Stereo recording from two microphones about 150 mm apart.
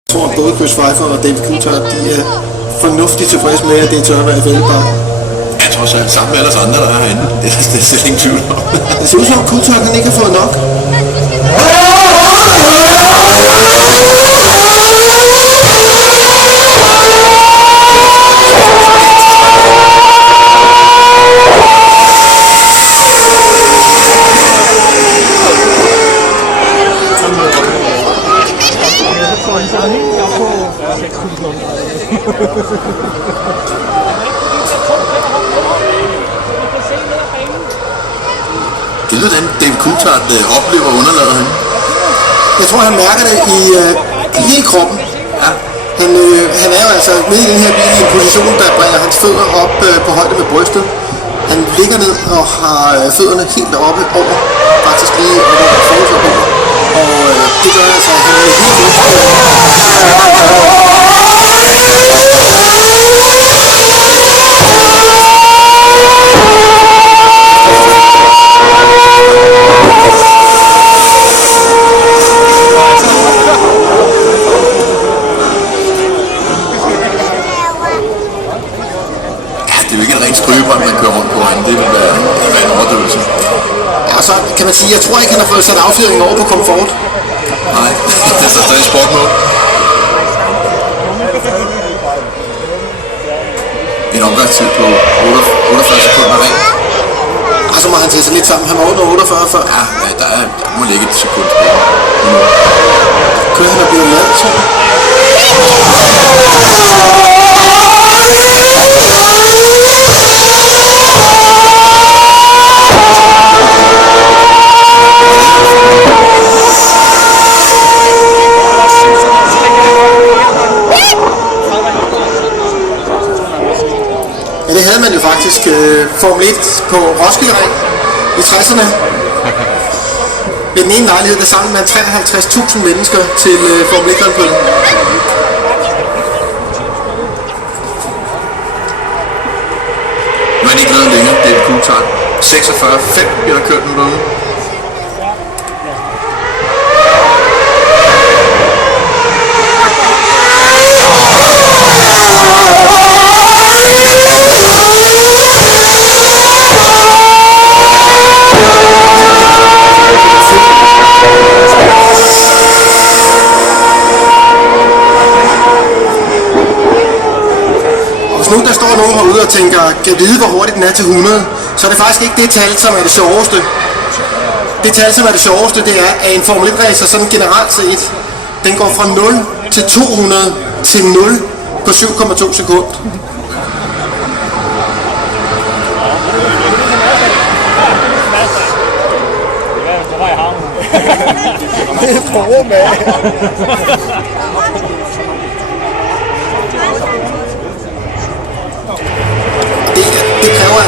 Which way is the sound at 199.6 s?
35° right (ahead or behind).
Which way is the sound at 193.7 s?
35° left (ahead or behind).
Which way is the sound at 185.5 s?
30° right (ahead or behind).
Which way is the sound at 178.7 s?
35° right (ahead or behind).